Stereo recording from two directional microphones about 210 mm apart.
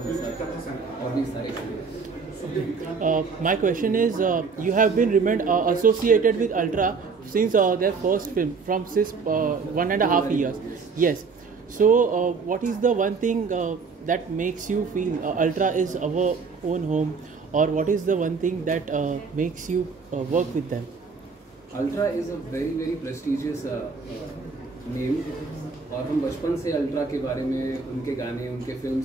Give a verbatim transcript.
Uh, my question is, uh, you have been remained uh, associated with Ultra since uh, their first film, from since uh, one and a half years. Yes. So, uh, what is the one thing uh, that makes you feel uh, Ultra is our own home, or what is the one thing that uh, makes you uh, work with them? Ultra is a very very prestigious uh, uh, name, और हम बचपन से ultra के बारे में, उनके गाने, उनके फिल्म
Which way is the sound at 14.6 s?
40° right (ahead or behind).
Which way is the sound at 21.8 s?
15° left (ahead or behind).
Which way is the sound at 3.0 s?
40° right (ahead or behind).